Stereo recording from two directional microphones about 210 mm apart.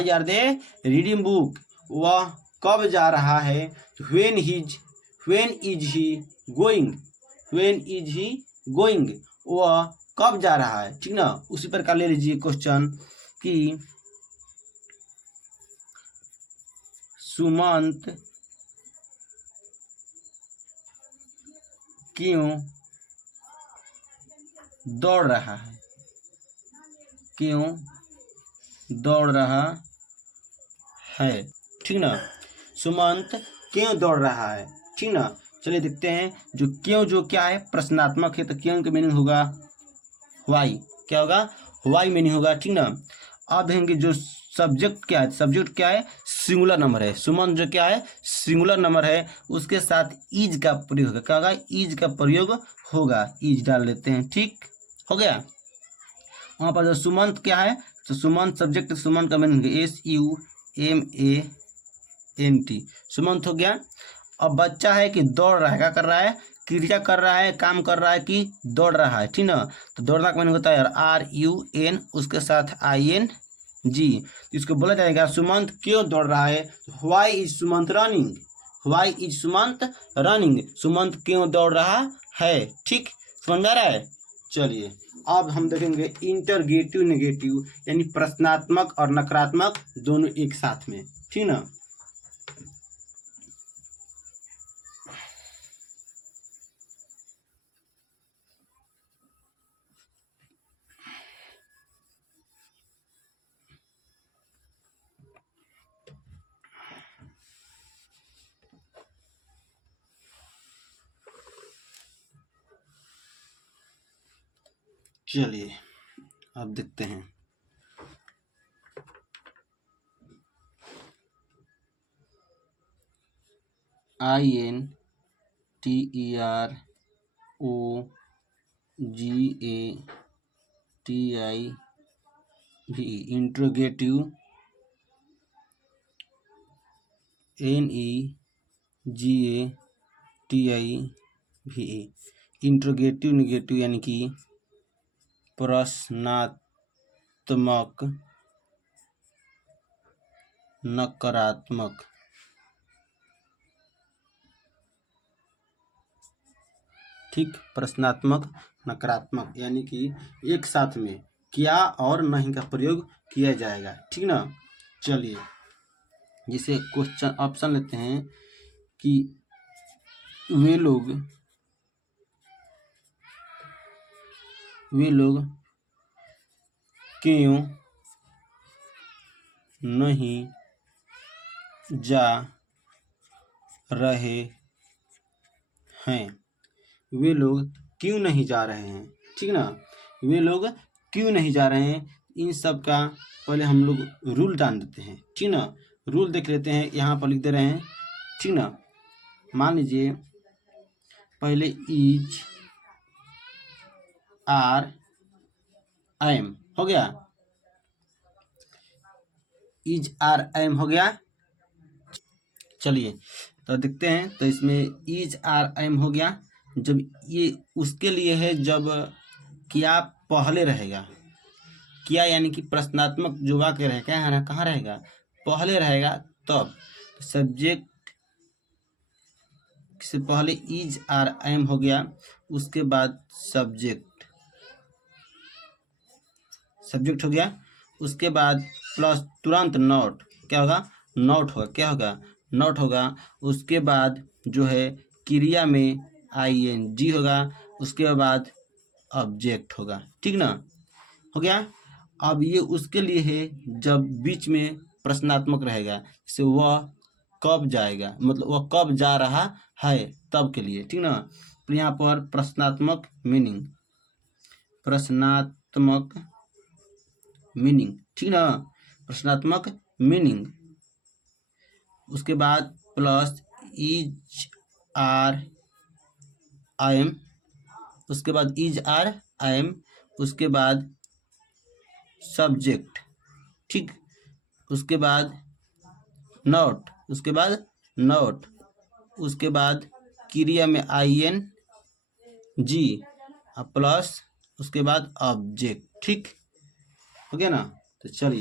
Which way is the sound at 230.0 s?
40° right (ahead or behind).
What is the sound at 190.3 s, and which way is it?
Speech, 35° right (ahead or behind).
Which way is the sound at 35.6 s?
30° right (ahead or behind).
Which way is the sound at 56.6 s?
55° right (ahead or behind).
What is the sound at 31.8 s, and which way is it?
Speech, 40° right (ahead or behind).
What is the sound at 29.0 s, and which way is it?
Speech, 55° right (ahead or behind).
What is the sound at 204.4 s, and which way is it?
Speech, 40° right (ahead or behind).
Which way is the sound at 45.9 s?
50° right (ahead or behind).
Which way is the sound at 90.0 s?
25° right (ahead or behind).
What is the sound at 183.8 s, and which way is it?
Speech, 35° right (ahead or behind).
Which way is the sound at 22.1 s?
55° right (ahead or behind).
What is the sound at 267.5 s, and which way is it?
Speech, 45° right (ahead or behind).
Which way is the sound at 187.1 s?
10° right (ahead or behind).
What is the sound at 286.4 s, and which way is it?
Speech, 40° right (ahead or behind).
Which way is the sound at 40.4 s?
50° right (ahead or behind).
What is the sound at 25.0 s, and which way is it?
Speech, 55° right (ahead or behind).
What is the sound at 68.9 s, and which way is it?
Speech, 55° right (ahead or behind).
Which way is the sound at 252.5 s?
45° right (ahead or behind).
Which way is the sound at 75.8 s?
30° right (ahead or behind).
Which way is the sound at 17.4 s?
55° right (ahead or behind).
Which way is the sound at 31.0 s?
45° right (ahead or behind).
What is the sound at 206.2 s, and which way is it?
Speech, 40° right (ahead or behind).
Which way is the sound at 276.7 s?
35° right (ahead or behind).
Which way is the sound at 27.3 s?
55° right (ahead or behind).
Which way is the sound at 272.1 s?
45° right (ahead or behind).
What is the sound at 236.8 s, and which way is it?
Speech, 40° right (ahead or behind).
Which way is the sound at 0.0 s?
25° right (ahead or behind).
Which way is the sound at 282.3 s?
45° right (ahead or behind).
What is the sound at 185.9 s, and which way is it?
Speech, 35° right (ahead or behind).